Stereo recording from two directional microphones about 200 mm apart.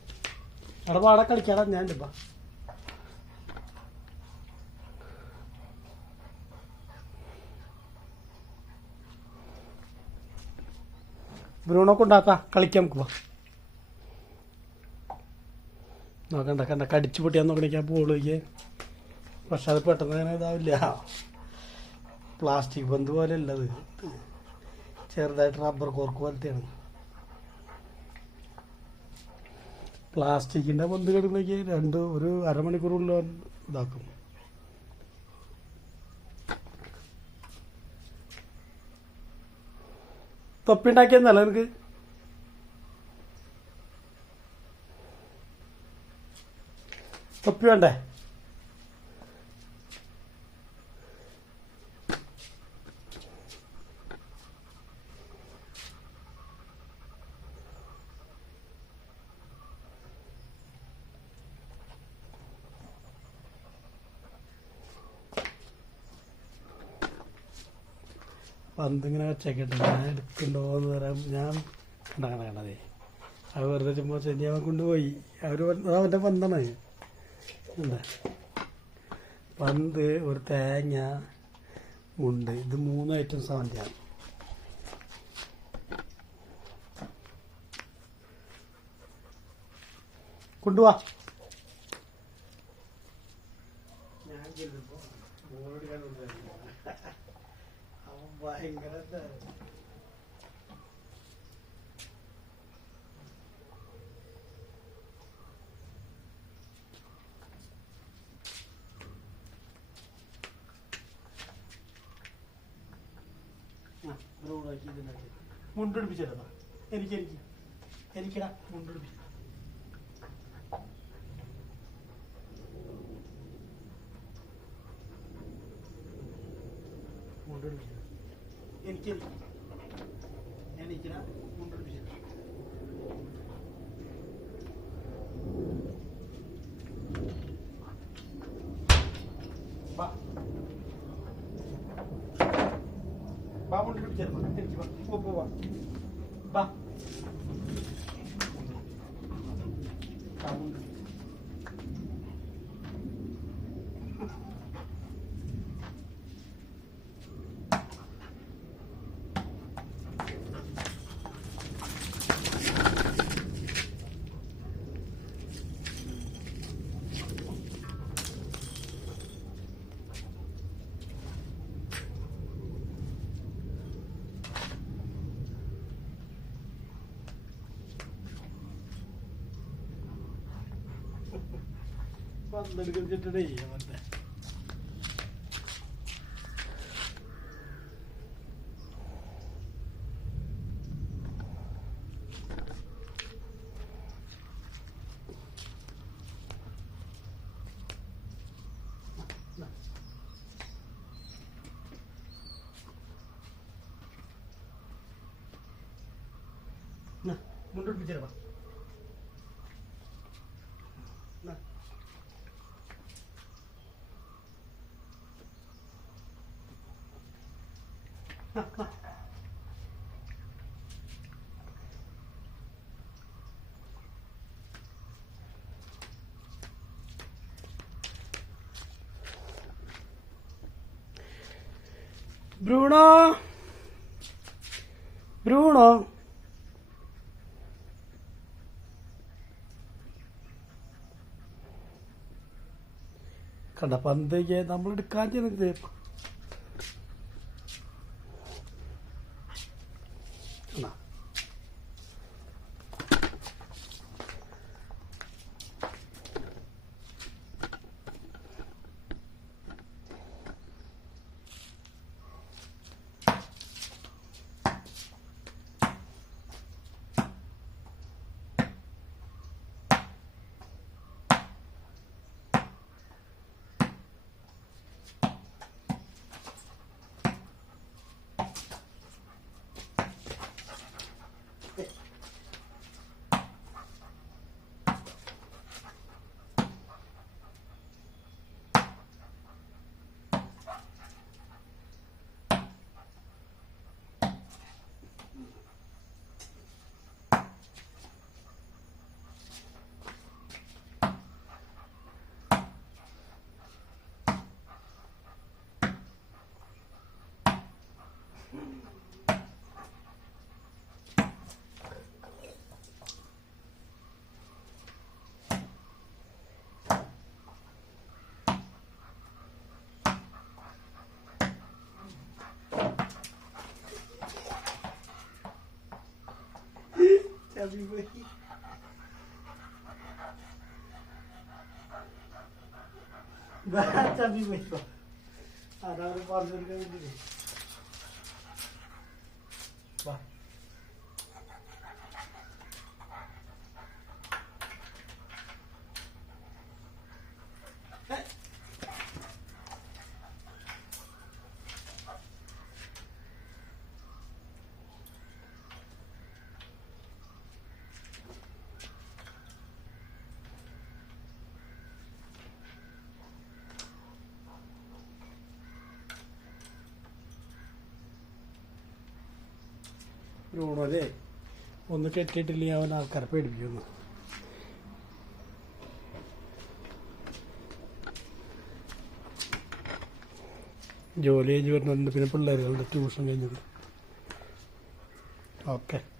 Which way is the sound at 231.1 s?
Centre (ahead or behind).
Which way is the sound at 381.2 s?
10° right (ahead or behind).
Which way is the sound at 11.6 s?
15° right (ahead or behind).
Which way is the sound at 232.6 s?
5° right (ahead or behind).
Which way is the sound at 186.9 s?
25° right (ahead or behind).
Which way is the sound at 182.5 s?
5° left (ahead or behind).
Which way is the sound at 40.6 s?
10° right (ahead or behind).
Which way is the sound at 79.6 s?
10° right (ahead or behind).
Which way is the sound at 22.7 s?
5° left (ahead or behind).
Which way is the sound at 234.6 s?
10° right (ahead or behind).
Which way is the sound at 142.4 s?
10° right (ahead or behind).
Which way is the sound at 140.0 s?
5° right (ahead or behind).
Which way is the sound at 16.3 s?
5° right (ahead or behind).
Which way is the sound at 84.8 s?
10° right (ahead or behind).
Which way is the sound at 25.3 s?
5° left (ahead or behind).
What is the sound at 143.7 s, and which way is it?
A man's voice, 5° right (ahead or behind).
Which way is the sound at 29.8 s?
Centre (ahead or behind).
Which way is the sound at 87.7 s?
Centre (ahead or behind).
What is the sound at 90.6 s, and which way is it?
Speech, 15° right (ahead or behind).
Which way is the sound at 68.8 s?
15° right (ahead or behind).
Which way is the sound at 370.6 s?
15° right (ahead or behind).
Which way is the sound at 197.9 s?
25° right (ahead or behind).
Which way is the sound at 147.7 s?
5° right (ahead or behind).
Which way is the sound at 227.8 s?
30° right (ahead or behind).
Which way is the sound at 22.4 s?
5° left (ahead or behind).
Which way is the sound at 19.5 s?
Centre (ahead or behind).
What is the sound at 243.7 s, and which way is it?
Speech, 10° right (ahead or behind).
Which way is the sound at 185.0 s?
25° right (ahead or behind).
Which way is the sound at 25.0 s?
5° left (ahead or behind).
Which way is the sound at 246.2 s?
20° right (ahead or behind).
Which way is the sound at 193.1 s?
10° right (ahead or behind).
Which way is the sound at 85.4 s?
20° right (ahead or behind).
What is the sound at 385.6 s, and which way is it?
Speech, 5° right (ahead or behind).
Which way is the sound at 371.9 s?
30° right (ahead or behind).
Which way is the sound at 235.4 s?
10° right (ahead or behind).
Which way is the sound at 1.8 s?
Centre (ahead or behind).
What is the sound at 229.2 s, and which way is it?
Walk, 10° right (ahead or behind).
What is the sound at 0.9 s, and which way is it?
Speech, 30° left (ahead or behind).